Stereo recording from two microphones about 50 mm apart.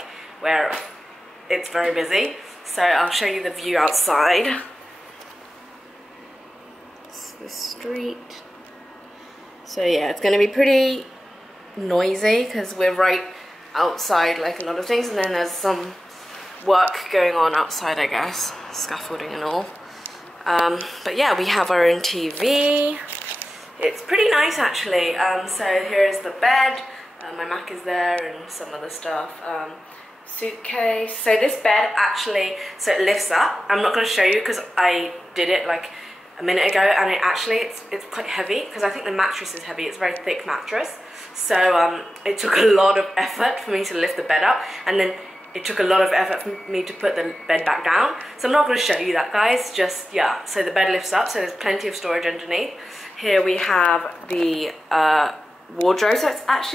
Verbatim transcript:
where it's very busy. So I'll show you the view outside. It's the street. So yeah, it's going to be pretty noisy because we're right outside like a lot of things, and then there's some work going on outside, I guess, scaffolding and all. Um, but yeah, we have our own T V. It's pretty nice actually. Um, so here is the bed, uh, my Mac is there and some other stuff. Um, suitcase. So this bed actually, so it lifts up. I'm not going to show you because I did it like a minute ago, and it actually it's it's quite heavy because I think the mattress is heavy. It's a very thick mattress, so um, it took a lot of effort for me to lift the bed up, and then it took a lot of effort for me to put the bed back down. So I'm not going to show you that, guys. Just yeah. So the bed lifts up, so there's plenty of storage underneath. Here we have the uh, wardrobe. So it's actually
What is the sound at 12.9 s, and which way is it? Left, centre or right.
Speech, centre.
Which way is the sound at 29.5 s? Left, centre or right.
Left.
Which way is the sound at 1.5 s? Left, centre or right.
Centre.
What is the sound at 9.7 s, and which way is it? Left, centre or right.
A woman's voice, centre.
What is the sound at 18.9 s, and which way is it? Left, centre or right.
A woman's voice, centre.